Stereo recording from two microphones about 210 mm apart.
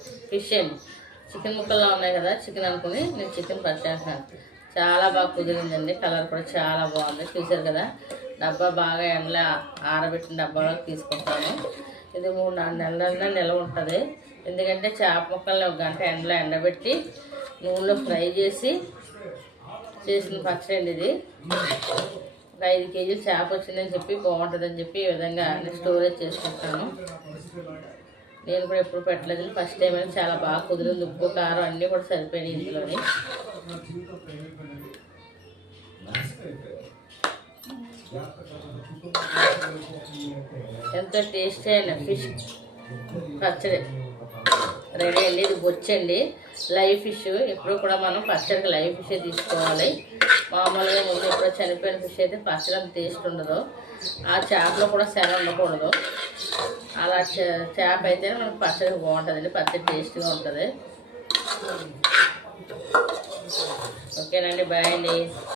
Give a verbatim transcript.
Fish ఏమో chicken ముక్కల్లో ఉన్నాయి కదా చికెన్ అనుకుని నేను చికెన్ ఫస్ట్ చేస్తాను. చాలా బాగా కుదిరిందండి. కలర్ కూడా చాలా బాగుంది. చూసారు కదా, డబ్బా బాగా ఎండలో ఆరబెట్టిన డబ్బాలో తీసుకుంటాను. ఇది మూడు నాలుగు నెలలన్నా నిల్వ ఉంటుంది. ఎందుకంటే చేప ముక్కల్ని ఒక గంట ఎండలో ఎండబెట్టి నూనెలో ఫ్రై చేసి చేసిన పచ్చడి అండి ఇది. ఒక ఐదు కేజీలు చేప వచ్చిందని చెప్పి బాగుంటుందని చెప్పి ఈ విధంగా స్టోరేజ్ చేసుకుంటాను. నేను కూడా ఎప్పుడు పెట్టలేదు, ఫస్ట్ టైం అయితే చాలా బాగా కుదిరింది. ఉప్పు కారం అన్నీ కూడా సరిపోయినాయి ఇందులోని. ఎంతో టేస్టీ అయిన ఫిష్ పచ్చడి రెడీ అండి. ఇది బొచ్చండి, లైవ్ ఫిష్. ఎప్పుడు కూడా మనం పచ్చడికి లైవ్ ఫిషే తీసుకోవాలి. మామూలుగా ముందు ఎప్పుడో చనిపోయిన ఫిష్ అయితే పచ్చడి అంత టేస్ట్ ఉండదు. ఆ చేపలో కూడా శర ఉండకూడదు. అలా చేప అయితే మనకు పచ్చడి బాగుంటుందండి, పచ్చడి టేస్ట్గా ఉంటుంది. ఓకేనండి, బాయ్ అండి.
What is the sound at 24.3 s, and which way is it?
A woman's voice, 45° left (ahead or behind).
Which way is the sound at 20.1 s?
45° left (ahead or behind).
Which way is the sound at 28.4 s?
45° left (ahead or behind).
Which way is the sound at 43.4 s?
45° left (ahead or behind).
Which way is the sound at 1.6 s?
45° left (ahead or behind).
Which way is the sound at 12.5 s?
40° left (ahead or behind).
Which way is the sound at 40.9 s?
45° left (ahead or behind).